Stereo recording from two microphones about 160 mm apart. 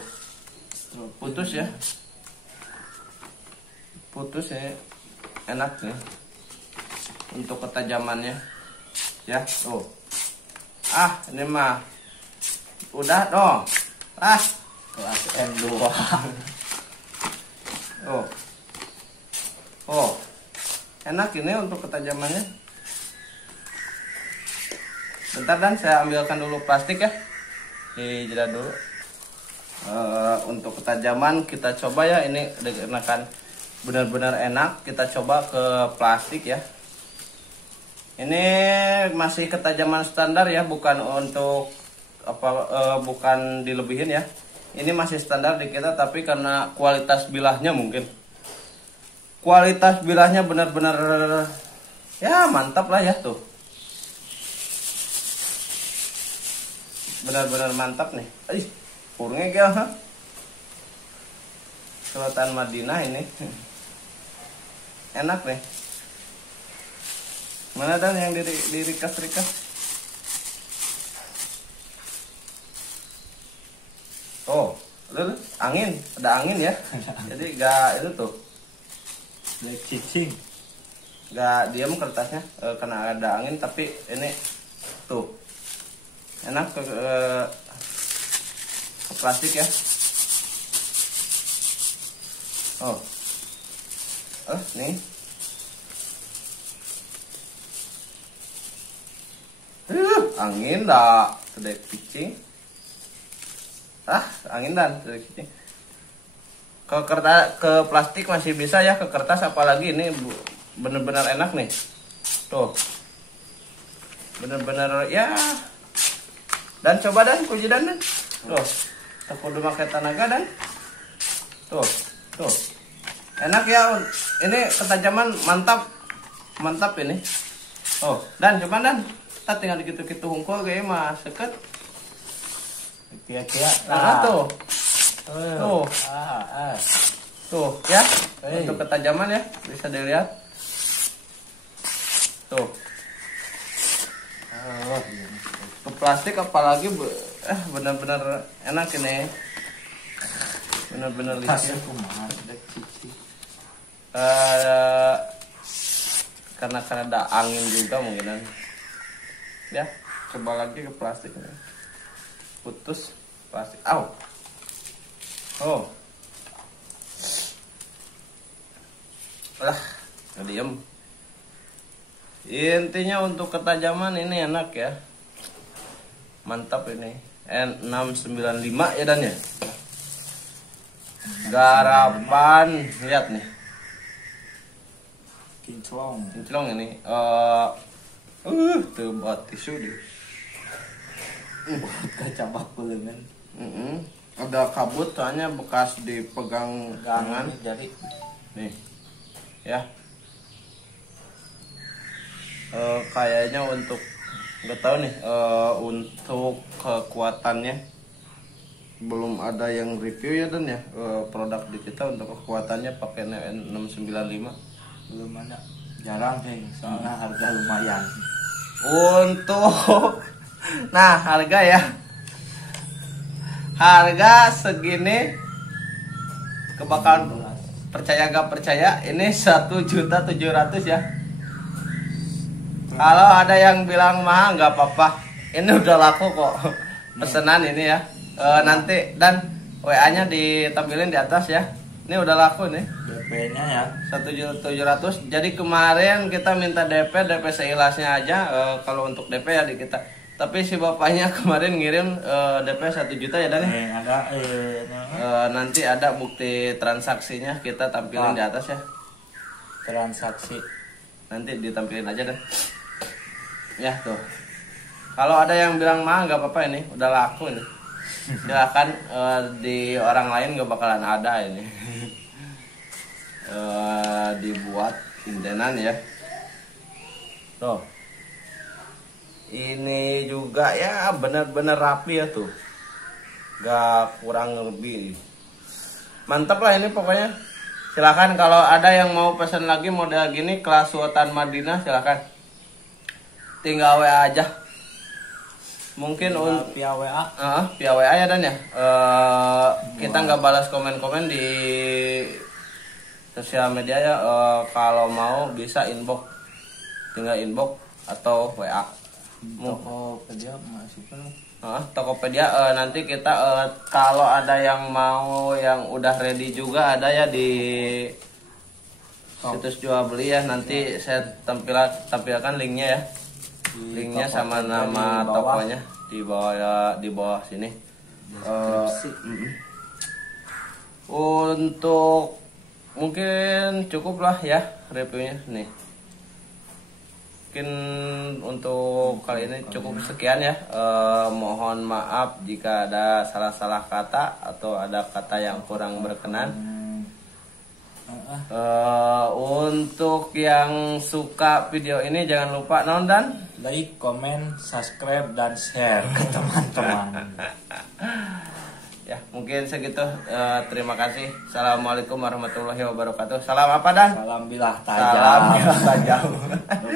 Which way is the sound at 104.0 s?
15° right (ahead or behind).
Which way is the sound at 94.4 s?
15° right (ahead or behind).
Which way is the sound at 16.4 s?
5° right (ahead or behind).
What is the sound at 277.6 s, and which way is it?
Speech, 10° right (ahead or behind).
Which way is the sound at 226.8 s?
10° right (ahead or behind).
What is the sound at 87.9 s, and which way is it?
Crumpling, centre (ahead or behind).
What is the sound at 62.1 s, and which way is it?
Speech, 20° right (ahead or behind).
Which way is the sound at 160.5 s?
5° right (ahead or behind).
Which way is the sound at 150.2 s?
25° left (ahead or behind).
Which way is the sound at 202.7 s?
15° right (ahead or behind).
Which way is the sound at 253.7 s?
35° left (ahead or behind).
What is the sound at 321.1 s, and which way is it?
Mantra, 10° right (ahead or behind).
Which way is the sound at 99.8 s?
20° right (ahead or behind).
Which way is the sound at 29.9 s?
15° right (ahead or behind).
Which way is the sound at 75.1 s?
15° right (ahead or behind).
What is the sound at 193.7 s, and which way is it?
Speech, 10° right (ahead or behind).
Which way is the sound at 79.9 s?
35° left (ahead or behind).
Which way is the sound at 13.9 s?
15° right (ahead or behind).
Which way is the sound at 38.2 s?
10° right (ahead or behind).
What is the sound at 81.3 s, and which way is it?
Speech, 15° right (ahead or behind).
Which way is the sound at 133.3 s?
25° left (ahead or behind).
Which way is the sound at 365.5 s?
10° right (ahead or behind).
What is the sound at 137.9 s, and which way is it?
Speech, 15° left (ahead or behind).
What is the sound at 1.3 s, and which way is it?
Speech, 10° right (ahead or behind).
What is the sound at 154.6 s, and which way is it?
Speech, 10° right (ahead or behind).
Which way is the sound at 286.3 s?
15° right (ahead or behind).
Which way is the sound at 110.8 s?
10° right (ahead or behind).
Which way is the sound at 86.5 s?
10° right (ahead or behind).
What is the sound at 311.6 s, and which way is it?
Speech, 10° right (ahead or behind).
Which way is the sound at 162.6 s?
20° right (ahead or behind).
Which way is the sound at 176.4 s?
10° right (ahead or behind).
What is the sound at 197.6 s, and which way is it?
Speech, 25° left (ahead or behind).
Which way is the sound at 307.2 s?
10° right (ahead or behind).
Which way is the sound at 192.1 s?
30° left (ahead or behind).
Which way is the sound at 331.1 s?
5° right (ahead or behind).